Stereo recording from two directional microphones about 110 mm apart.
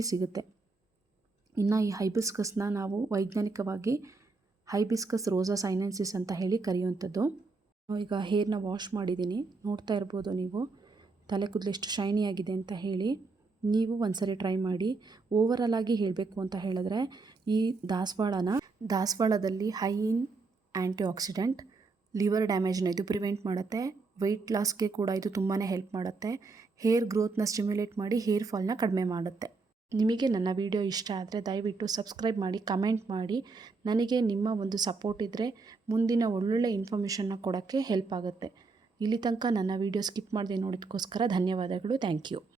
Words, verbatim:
ಸಿಗುತ್ತೆ. ಇನ್ನು ಈ ಹೈಬಿಸ್ಕಸ್ನ ನಾವು ವೈಜ್ಞಾನಿಕವಾಗಿ ಹೈಬಿಸ್ಕಸ್ ರೋಸಾ ಸೈನೆನ್ಸಿಸ್ ಅಂತ ಹೇಳಿ ಕರೆಯುವಂಥದ್ದು. ಈಗ ಹೇರ್ನ ವಾಶ್ ಮಾಡಿದ್ದೀನಿ, ನೋಡ್ತಾ ಇರ್ಬೋದು ನೀವು ತಲೆ ಕೂದಲು ಎಷ್ಟು ಶೈನಿ ಆಗಿದೆ ಅಂತ ಹೇಳಿ. ನೀವು ಒಂದ್ಸರಿ ಟ್ರೈ ಮಾಡಿ. ಓವರಾಲ್ ಆಗಿ ಹೇಳಬೇಕು ಅಂತ ಹೇಳಿದ್ರೆ ಈ ದಾಸವಾಳನ ದಾಸವಾಳದಲ್ಲಿ high in anti accident, liver ಡ್ಯಾಮೇಜ್ನ ಇದು ಪ್ರಿವೆಂಟ್ ಮಾಡುತ್ತೆ, ವೆಯ್ಟ್ ಲಾಸ್ಗೆ ಕೂಡ ಇದು ತುಂಬಾ ಹೆಲ್ಪ್ ಮಾಡುತ್ತೆ, ಹೇರ್ ಗ್ರೋತ್ನ ಸ್ಟಿಮ್ಯುಲೇಟ್ ಮಾಡಿ ಹೇರ್ ಫಾಲ್ನ ಕಡಿಮೆ ಮಾಡುತ್ತೆ. ನಿಮಗೆ ನನ್ನ ವಿಡಿಯೋ ಇಷ್ಟ ಆದರೆ ದಯವಿಟ್ಟು ಸಬ್ಸ್ಕ್ರೈಬ್ ಮಾಡಿ, ಕಮೆಂಟ್ ಮಾಡಿ. ನನಗೆ ನಿಮ್ಮ ಒಂದು ಸಪೋರ್ಟ್ ಇದ್ದರೆ ಮುಂದಿನ ಒಳ್ಳೊಳ್ಳೆ ಇನ್ಫಾರ್ಮೇಷನ್ನ ಕೊಡೋಕ್ಕೆ ಹೆಲ್ಪ್ ಆಗುತ್ತೆ. ಇಲ್ಲಿ ತನಕ ನನ್ನ ವಿಡಿಯೋ ಸ್ಕಿಪ್ ಮಾಡದೆ ನೋಡೋದಕ್ಕೋಸ್ಕರ ಧನ್ಯವಾದಗಳು. Thank you.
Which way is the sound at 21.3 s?
35° right (ahead or behind).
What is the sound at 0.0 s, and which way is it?
A woman's voice, 30° right (ahead or behind).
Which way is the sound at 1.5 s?
30° right (ahead or behind).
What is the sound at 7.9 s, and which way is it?
A woman's voice, 45° right (ahead or behind).